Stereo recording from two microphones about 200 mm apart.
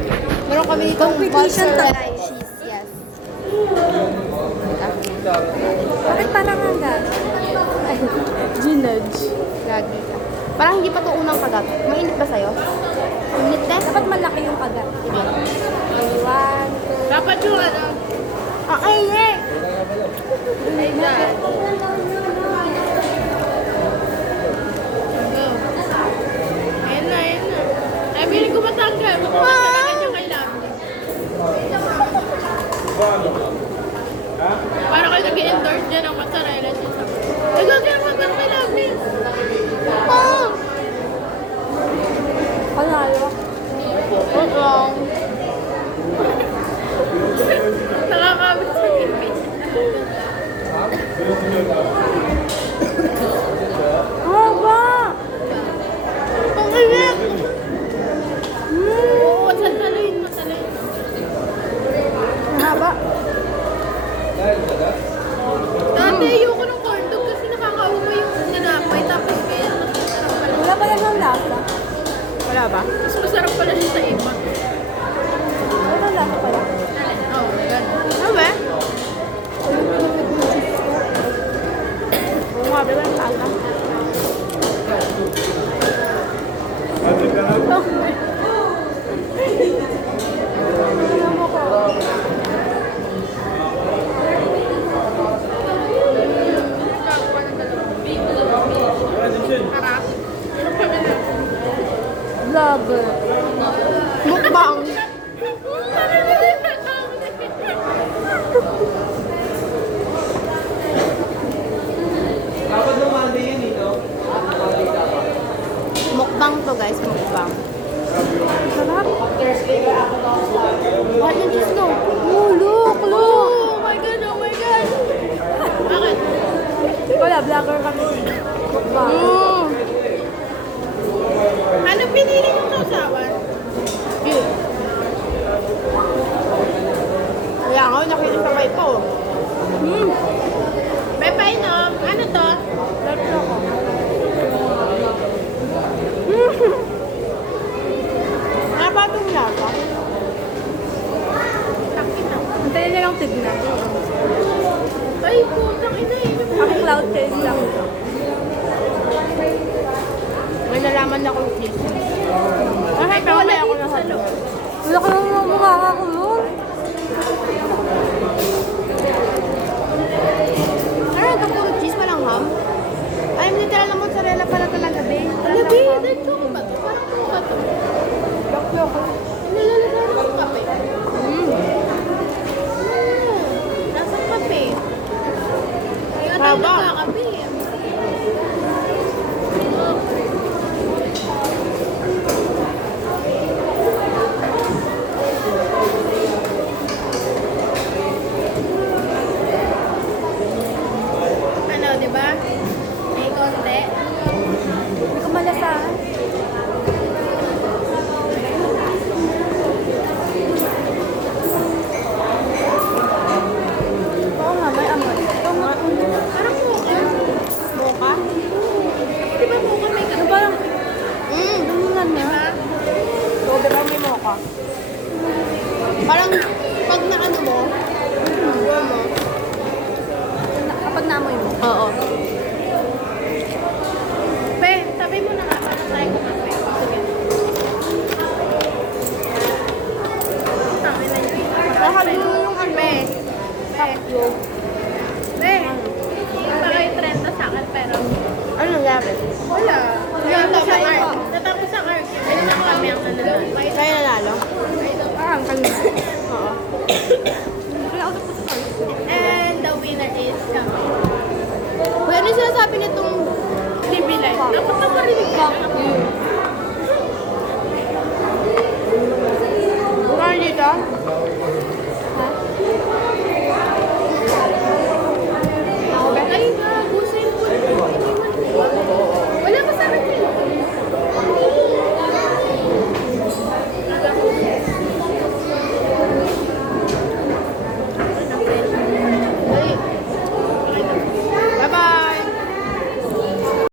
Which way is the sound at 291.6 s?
20° left (ahead or behind).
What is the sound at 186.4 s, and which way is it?
Chatter, 25° left (ahead or behind).